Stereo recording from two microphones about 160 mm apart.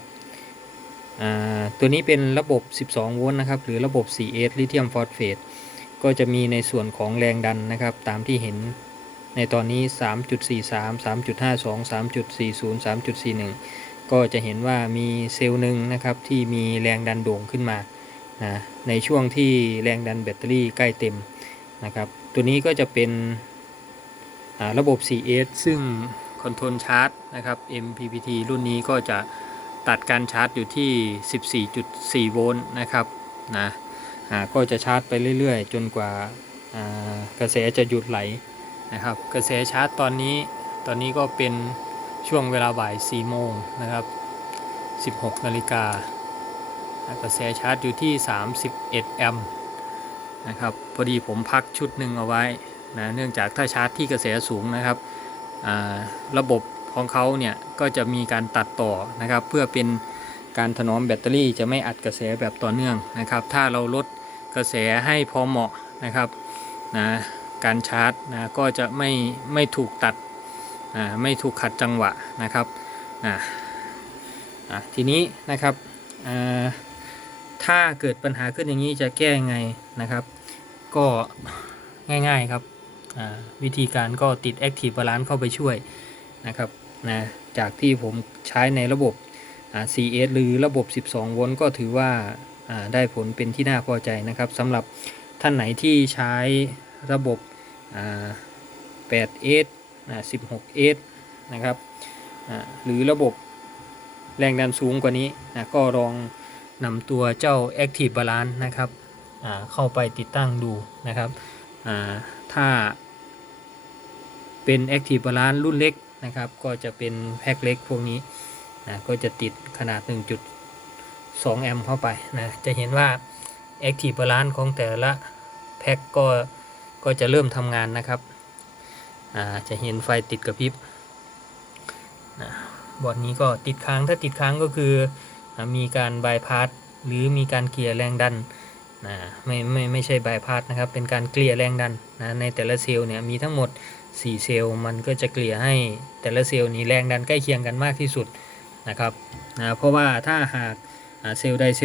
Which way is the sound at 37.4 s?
5° right (ahead or behind).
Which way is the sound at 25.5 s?
20° right (ahead or behind).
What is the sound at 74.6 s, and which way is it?
Speech, 5° right (ahead or behind).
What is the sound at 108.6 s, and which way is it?
Speech, 10° left (ahead or behind).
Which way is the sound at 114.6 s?
10° left (ahead or behind).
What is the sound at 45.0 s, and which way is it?
Speech, 5° left (ahead or behind).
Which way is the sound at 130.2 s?
Centre (ahead or behind).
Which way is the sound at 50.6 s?
5° left (ahead or behind).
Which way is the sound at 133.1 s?
10° left (ahead or behind).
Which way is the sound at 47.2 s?
5° left (ahead or behind).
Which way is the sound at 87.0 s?
5° left (ahead or behind).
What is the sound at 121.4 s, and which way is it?
Speech, 15° left (ahead or behind).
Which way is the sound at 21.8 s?
Centre (ahead or behind).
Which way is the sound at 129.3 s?
Centre (ahead or behind).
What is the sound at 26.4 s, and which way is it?
Speech, centre (ahead or behind).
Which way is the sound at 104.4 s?
5° left (ahead or behind).